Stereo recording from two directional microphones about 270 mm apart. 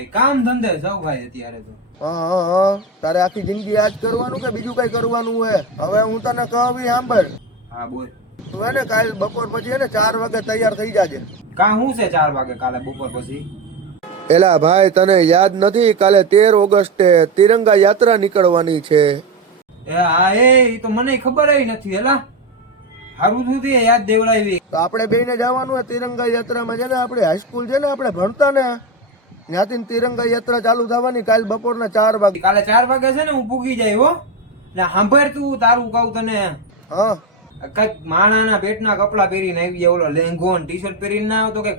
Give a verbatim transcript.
કામ ધંધે જાવ ભાઈ અત્યારે તો. હા હા હા તારે આખી જિંદગી યાદ કરવાનું કે બીજું કઈ કરવાનું હોય? હવે હું તને કહું સાંભળ. હા બોલ. તું હે ને કાલ બપોર પછી હે ને ચાર વાગે તૈયાર થઈ જાજે. કા હું છે ચાર વાગે કાલે બપોર પછી? એલા ભાઈ તને યાદ નથી કાલે તેર ઓગસ્ટે તિરંગા યાત્રા નીકળવાની છે. એ હા એ તો મને ખબર જ નથી. એલા હારું થયું તે યાદ દેવડાવી. તો આપણે બેને જવાનું હોય તિરંગા યાત્રામાં. છે ને આપણે હાઈસ્કૂલ છે ને આપણે ભણતા ને ત્યાંથી તિરંગા યાત્રા ચાલુ થવાની કાલ બપોરના ચાર વાગે. કાલે ચાર વાગે છે ને હું પૂગી જાય હો. ને સાંભળ તું તારું કહું તને. હા કઈક માણાના પેટના કપડા પહેરીને આવી જાય. ઓલો લેંઘો ટી શર્ટ પહેરીને ના આવતો કઈક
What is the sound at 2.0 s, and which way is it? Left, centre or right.
Speech, centre.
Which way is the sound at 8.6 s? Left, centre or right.
Centre.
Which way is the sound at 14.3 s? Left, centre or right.
Right.